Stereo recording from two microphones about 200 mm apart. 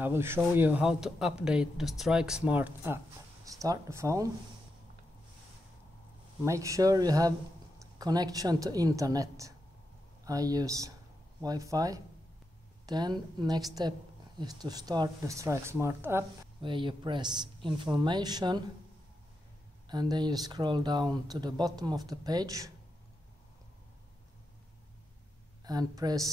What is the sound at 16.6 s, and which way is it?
Speech, 25° right (ahead or behind).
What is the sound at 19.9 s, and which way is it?
Speech, 20° right (ahead or behind).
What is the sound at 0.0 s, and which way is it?
A woman's voice, 10° right (ahead or behind).